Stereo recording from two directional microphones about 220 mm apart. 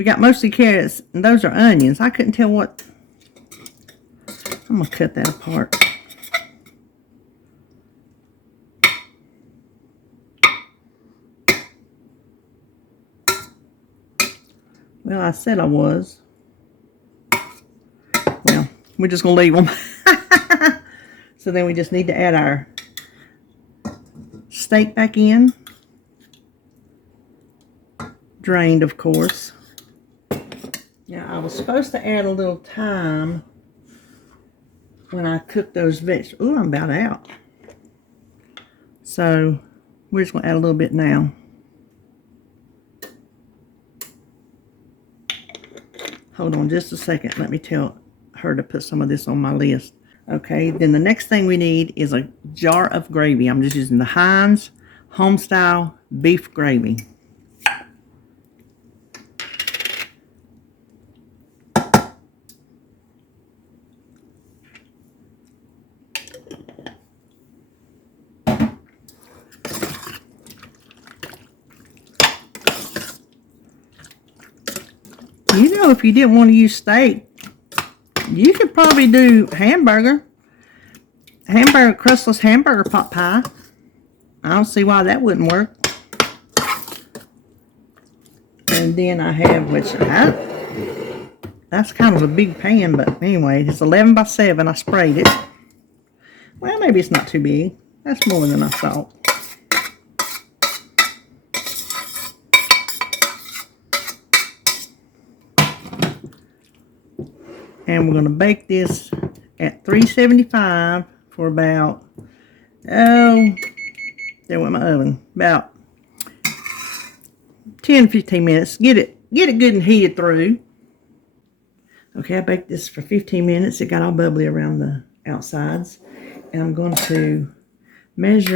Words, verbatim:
We got mostly carrots, and those are onions. I couldn't tell what. I'm going to cut that apart. Well, I said I was. Well, we're just going to leave them. So then we just need to add our steak back in. Drained, of course. Now, I was supposed to add a little thyme when I cook those vegetables. Ooh, I'm about out. So, we're just going to add a little bit now. Hold on just a second. Let me tell her to put some of this on my list. Okay, then the next thing we need is a jar of gravy. I'm just using the Heinz Homestyle beef gravy. You know, if you didn't want to use steak, you could probably do hamburger. Hamburger, crustless hamburger pot pie. I don't see why that wouldn't work. And then I have, which I, that's kind of a big pan, but anyway, it's eleven by seven. I sprayed it. Well, maybe it's not too big. That's more than I thought. And we're going to bake this at three seventy-five for about, oh, there went my oven, about ten to fifteen minutes. Get it, get it good and heated through. Okay, I baked this for fifteen minutes. It got all bubbly around the outsides. And I'm going to measure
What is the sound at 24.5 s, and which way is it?
Speech, 55° left (ahead or behind).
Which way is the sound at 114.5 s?
50° left (ahead or behind).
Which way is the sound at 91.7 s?
50° left (ahead or behind).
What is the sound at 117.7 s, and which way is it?
Speech, 50° left (ahead or behind).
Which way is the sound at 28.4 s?
50° left (ahead or behind).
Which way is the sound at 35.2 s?
50° left (ahead or behind).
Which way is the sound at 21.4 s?
50° left (ahead or behind).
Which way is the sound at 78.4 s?
50° left (ahead or behind).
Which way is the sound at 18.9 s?
50° left (ahead or behind).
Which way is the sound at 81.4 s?
50° left (ahead or behind).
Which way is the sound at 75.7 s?
50° left (ahead or behind).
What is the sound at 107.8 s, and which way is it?
Speech, 50° left (ahead or behind).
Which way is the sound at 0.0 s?
50° left (ahead or behind).